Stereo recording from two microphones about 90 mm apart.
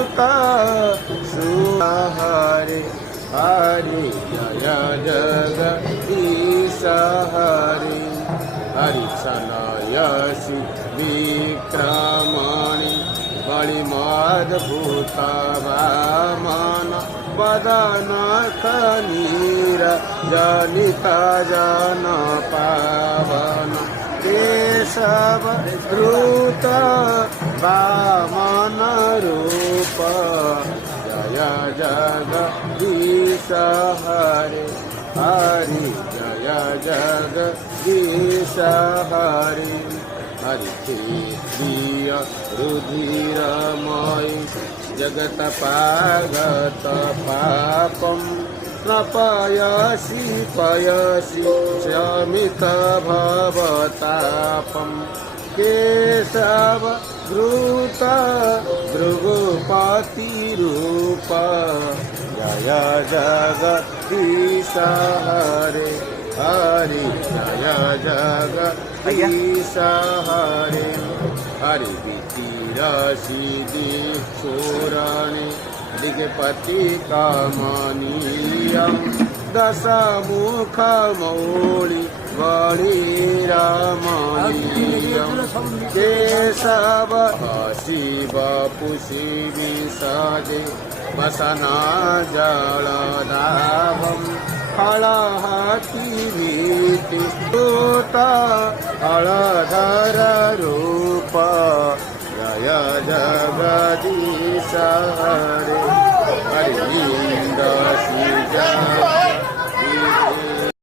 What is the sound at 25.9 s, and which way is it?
Speech, 40° right (ahead or behind).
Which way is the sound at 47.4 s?
45° right (ahead or behind).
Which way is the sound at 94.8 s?
40° right (ahead or behind).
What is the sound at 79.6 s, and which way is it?
Music, 40° right (ahead or behind).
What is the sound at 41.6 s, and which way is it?
Speech, 45° right (ahead or behind).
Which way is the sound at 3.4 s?
45° right (ahead or behind).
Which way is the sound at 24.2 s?
40° right (ahead or behind).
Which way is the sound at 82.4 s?
40° right (ahead or behind).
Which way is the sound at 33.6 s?
45° right (ahead or behind).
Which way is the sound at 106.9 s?
40° right (ahead or behind).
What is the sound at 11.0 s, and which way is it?
Mantra, 45° right (ahead or behind).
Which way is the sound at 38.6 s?
45° right (ahead or behind).